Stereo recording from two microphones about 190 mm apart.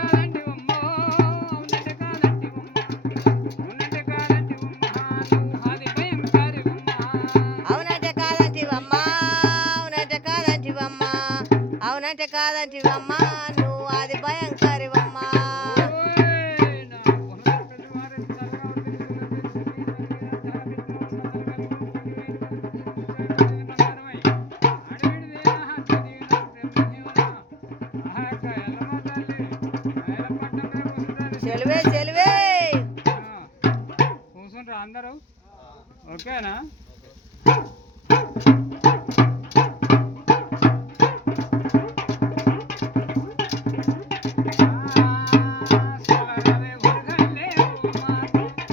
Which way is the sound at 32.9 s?
65° left (ahead or behind).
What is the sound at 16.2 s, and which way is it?
Music, 55° left (ahead or behind).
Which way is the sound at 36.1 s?
55° left (ahead or behind).